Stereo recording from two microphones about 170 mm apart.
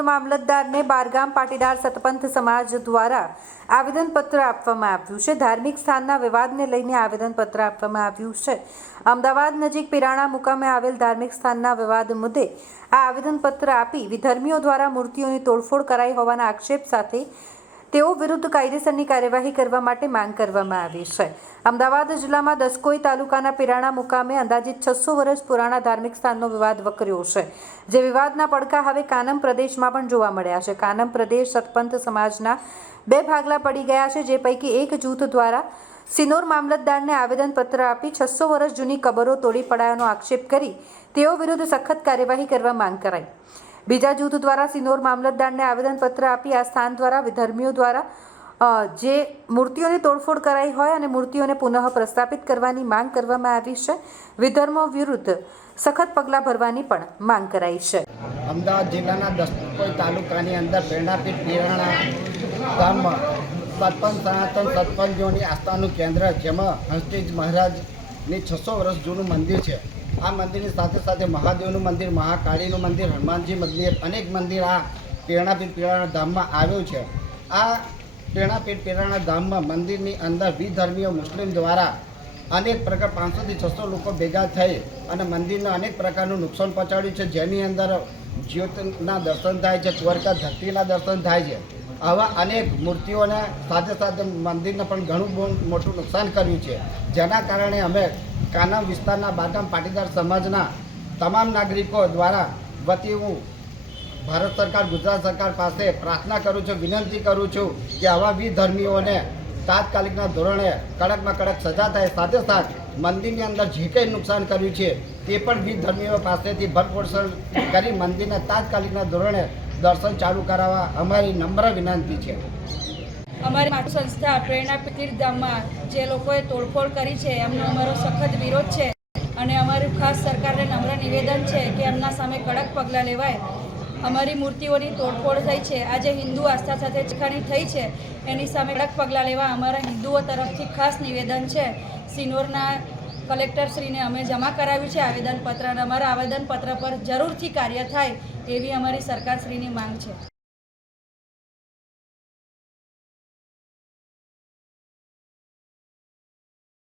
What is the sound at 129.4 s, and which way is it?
Speech, 40° right (ahead or behind).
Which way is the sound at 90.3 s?
30° right (ahead or behind).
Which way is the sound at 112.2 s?
30° right (ahead or behind).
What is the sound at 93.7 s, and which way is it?
A man's voice, 35° right (ahead or behind).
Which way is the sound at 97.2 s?
35° right (ahead or behind).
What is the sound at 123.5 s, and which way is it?
Speech, 40° right (ahead or behind).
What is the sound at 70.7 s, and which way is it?
A man's voice, 35° right (ahead or behind).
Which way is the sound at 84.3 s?
35° right (ahead or behind).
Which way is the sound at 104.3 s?
35° right (ahead or behind).